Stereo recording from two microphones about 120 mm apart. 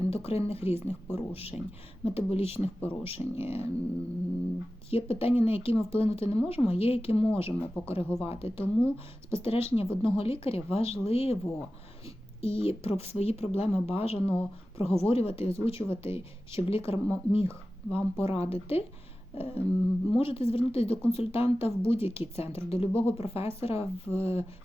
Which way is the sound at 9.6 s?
55° left (ahead or behind).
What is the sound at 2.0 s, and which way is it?
Speech, 55° left (ahead or behind).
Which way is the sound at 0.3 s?
60° left (ahead or behind).